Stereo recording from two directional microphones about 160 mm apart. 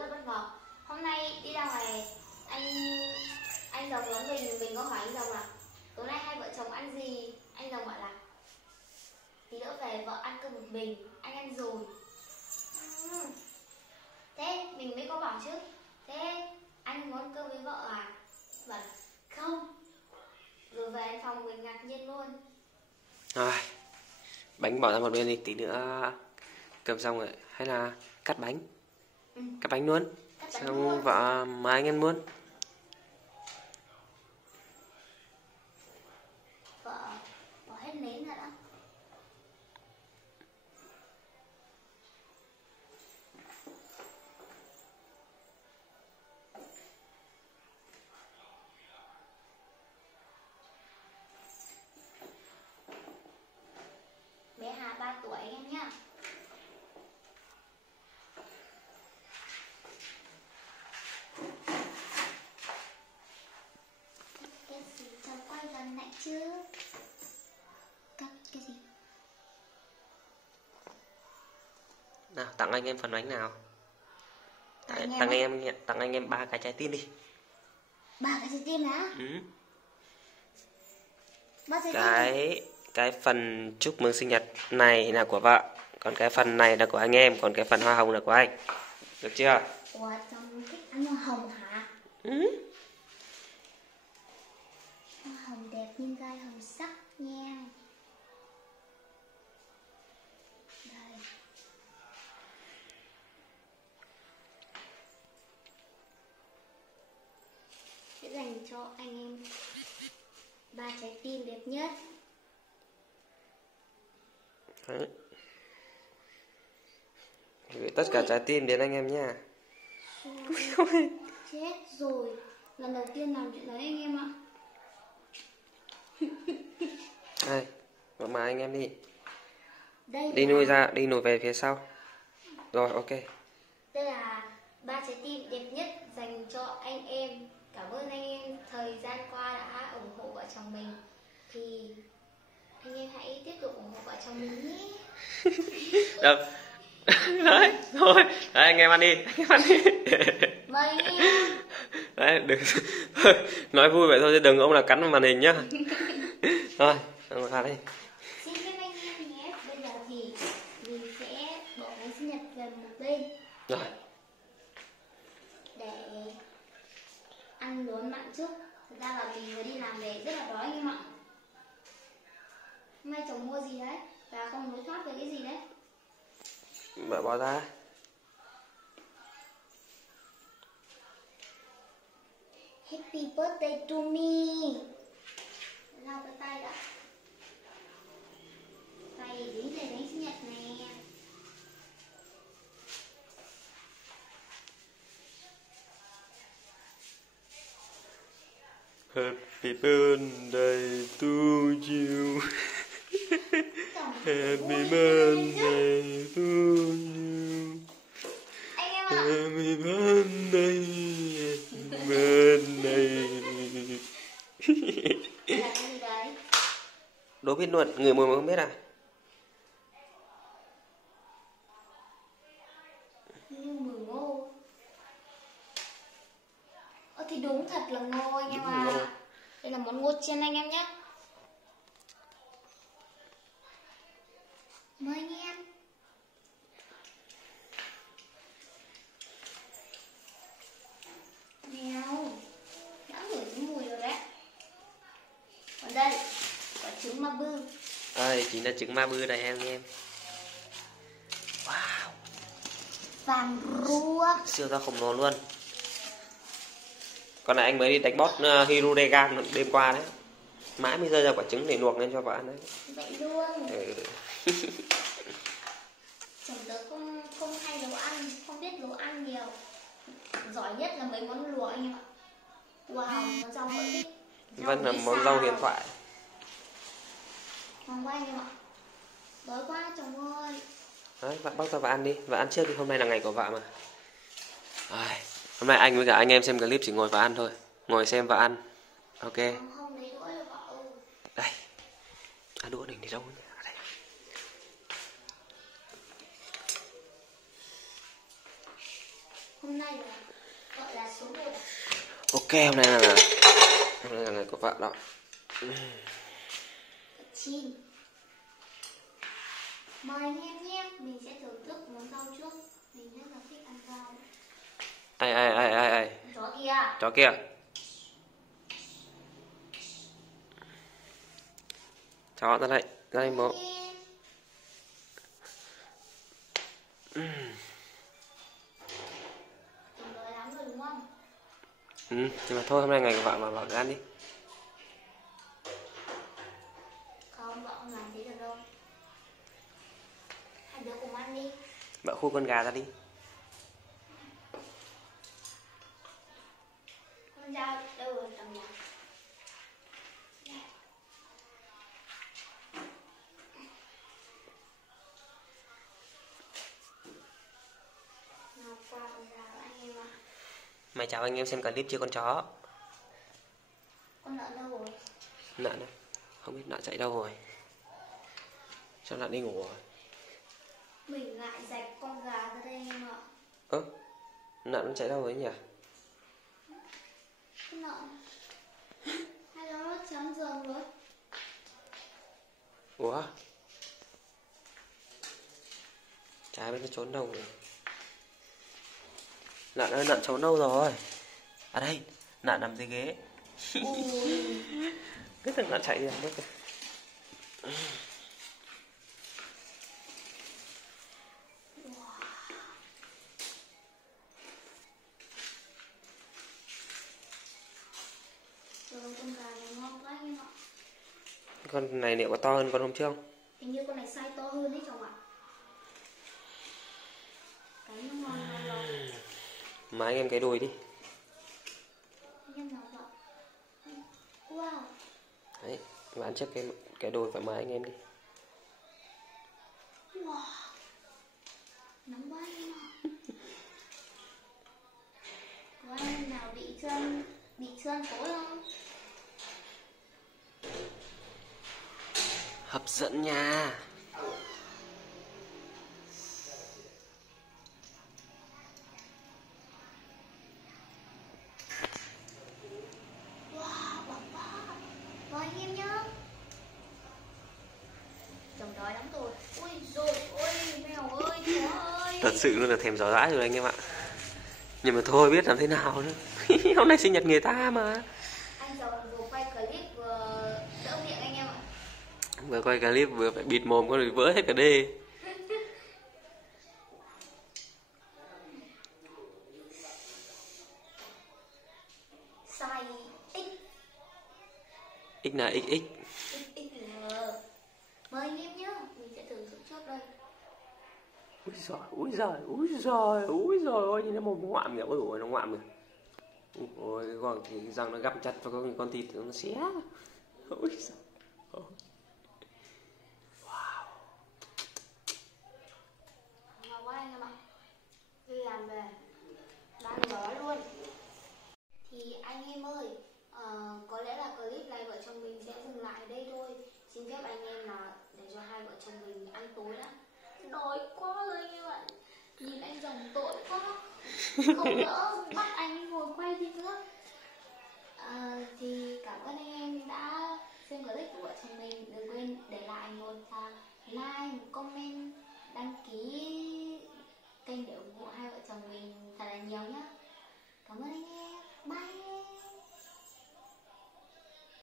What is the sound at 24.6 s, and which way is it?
A man's voice, 30° left (ahead or behind).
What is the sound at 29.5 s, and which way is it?
Speech, 15° left (ahead or behind).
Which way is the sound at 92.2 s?
Centre (ahead or behind).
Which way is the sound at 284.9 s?
Centre (ahead or behind).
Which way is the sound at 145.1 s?
Centre (ahead or behind).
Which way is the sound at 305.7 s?
15° left (ahead or behind).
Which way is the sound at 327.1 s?
5° right (ahead or behind).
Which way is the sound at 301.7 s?
10° left (ahead or behind).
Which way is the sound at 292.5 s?
Centre (ahead or behind).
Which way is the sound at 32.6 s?
5° left (ahead or behind).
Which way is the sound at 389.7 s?
15° left (ahead or behind).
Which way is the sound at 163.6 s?
5° left (ahead or behind).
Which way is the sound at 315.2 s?
Centre (ahead or behind).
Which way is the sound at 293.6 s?
15° left (ahead or behind).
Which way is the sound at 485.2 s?
Centre (ahead or behind).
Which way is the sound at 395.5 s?
10° left (ahead or behind).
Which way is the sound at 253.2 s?
20° left (ahead or behind).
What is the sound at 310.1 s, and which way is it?
A child's voice, 10° left (ahead or behind).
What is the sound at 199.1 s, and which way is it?
Speech, centre (ahead or behind).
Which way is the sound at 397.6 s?
Centre (ahead or behind).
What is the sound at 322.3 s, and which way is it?
Speech, centre (ahead or behind).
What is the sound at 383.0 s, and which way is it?
Speech, centre (ahead or behind).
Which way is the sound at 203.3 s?
Centre (ahead or behind).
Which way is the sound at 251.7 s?
5° right (ahead or behind).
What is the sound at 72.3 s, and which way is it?
Speech, centre (ahead or behind).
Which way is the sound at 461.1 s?
Centre (ahead or behind).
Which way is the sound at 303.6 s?
5° left (ahead or behind).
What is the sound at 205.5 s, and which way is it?
Music, 5° left (ahead or behind).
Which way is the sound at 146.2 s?
Centre (ahead or behind).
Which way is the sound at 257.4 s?
Centre (ahead or behind).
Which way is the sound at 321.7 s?
Centre (ahead or behind).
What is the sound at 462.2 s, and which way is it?
Speech, 5° right (ahead or behind).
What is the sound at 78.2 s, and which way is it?
A child's voice, 55° left (ahead or behind).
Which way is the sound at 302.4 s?
Centre (ahead or behind).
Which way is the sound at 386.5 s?
10° left (ahead or behind).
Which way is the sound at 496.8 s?
15° left (ahead or behind).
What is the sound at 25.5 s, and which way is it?
Speech, 15° left (ahead or behind).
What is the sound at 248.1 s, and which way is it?
Speech, 5° right (ahead or behind).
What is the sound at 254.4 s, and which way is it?
Speech, centre (ahead or behind).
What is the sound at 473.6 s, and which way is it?
Speech, centre (ahead or behind).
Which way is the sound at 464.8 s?
Centre (ahead or behind).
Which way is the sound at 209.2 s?
Centre (ahead or behind).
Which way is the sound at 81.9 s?
5° right (ahead or behind).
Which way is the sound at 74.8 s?
5° right (ahead or behind).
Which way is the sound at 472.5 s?
5° right (ahead or behind).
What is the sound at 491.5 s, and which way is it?
Speech, 10° left (ahead or behind).